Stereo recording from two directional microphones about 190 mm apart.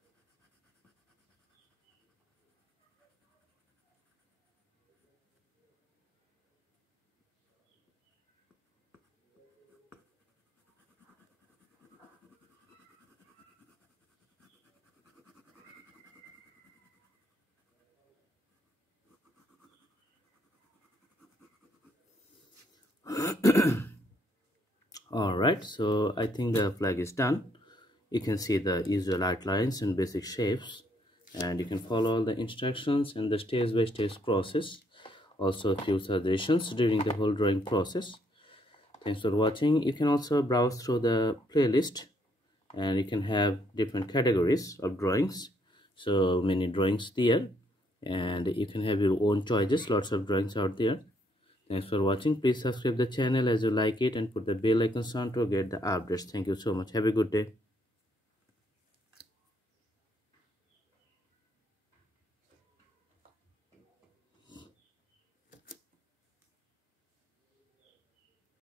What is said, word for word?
All right, so I think the flag is done. You can see the usual outlines and basic shapes, and you can follow all the instructions and the stage by stage process. Also a few suggestions during the whole drawing process. Thanks for watching. You can also browse through the playlist, and you can have different categories of drawings, so many drawings there, and you can have your own choices. Lots of drawings out there. Thanks for watching. Please subscribe the channel as you like it, and put the bell icon on to get the updates. Thank you so much. Have a good day.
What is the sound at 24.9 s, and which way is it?
Speech, 20° left (ahead or behind).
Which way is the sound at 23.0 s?
20° left (ahead or behind).